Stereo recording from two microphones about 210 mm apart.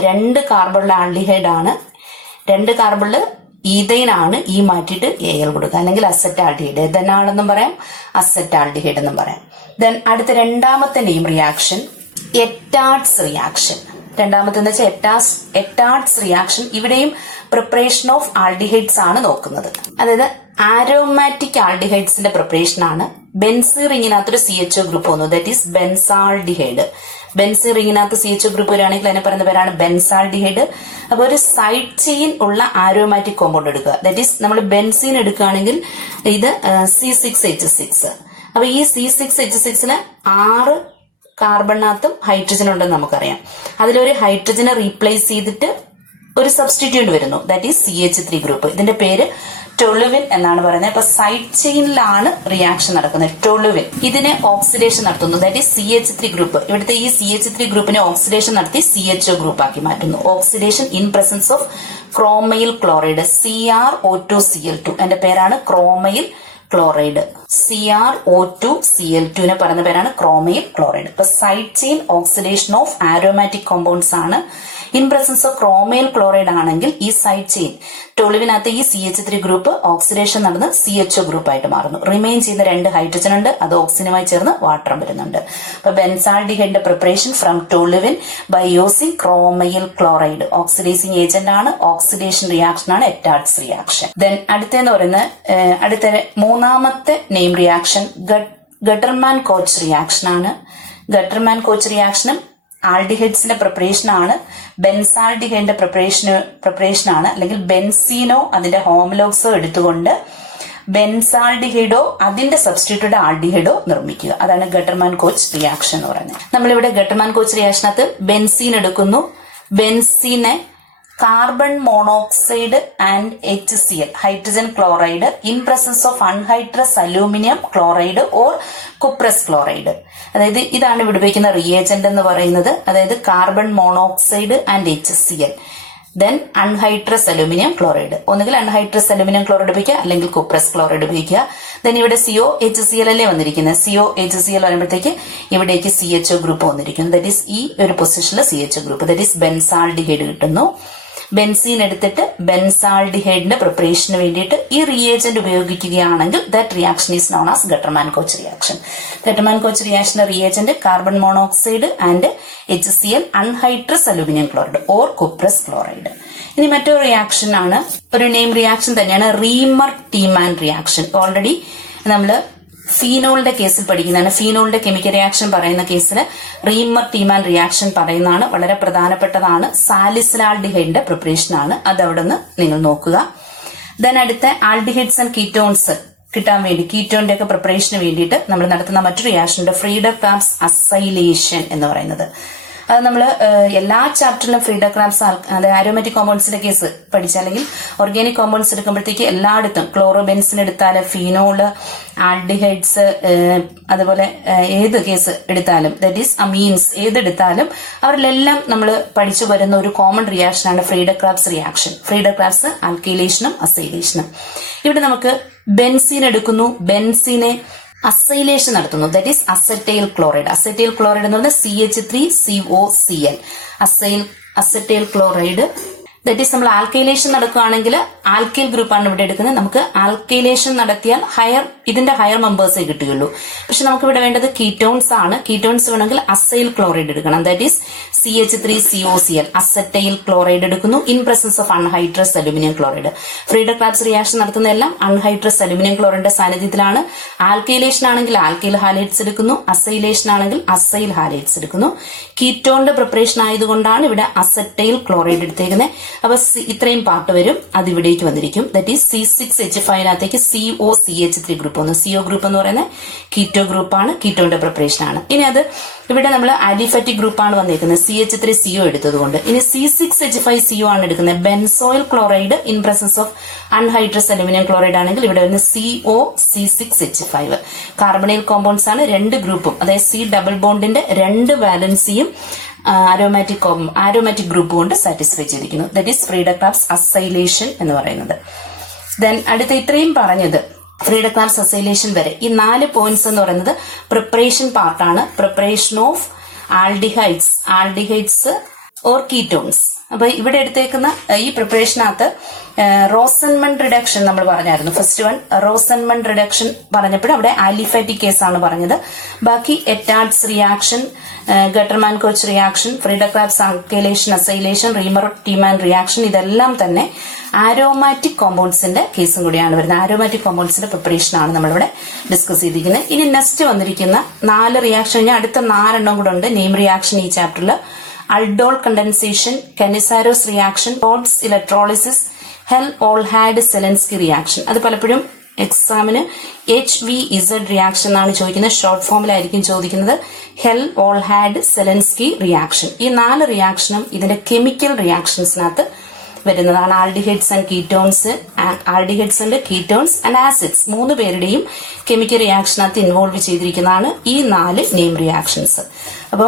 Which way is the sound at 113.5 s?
45° left (ahead or behind).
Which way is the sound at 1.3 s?
50° left (ahead or behind).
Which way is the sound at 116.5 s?
45° left (ahead or behind).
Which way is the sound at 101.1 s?
45° left (ahead or behind).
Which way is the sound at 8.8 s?
50° left (ahead or behind).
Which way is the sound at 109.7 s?
50° left (ahead or behind).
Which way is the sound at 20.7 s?
45° left (ahead or behind).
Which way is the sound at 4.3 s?
45° left (ahead or behind).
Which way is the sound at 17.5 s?
45° left (ahead or behind).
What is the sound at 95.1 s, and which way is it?
Speech, 50° left (ahead or behind).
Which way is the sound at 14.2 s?
50° left (ahead or behind).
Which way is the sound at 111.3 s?
45° left (ahead or behind).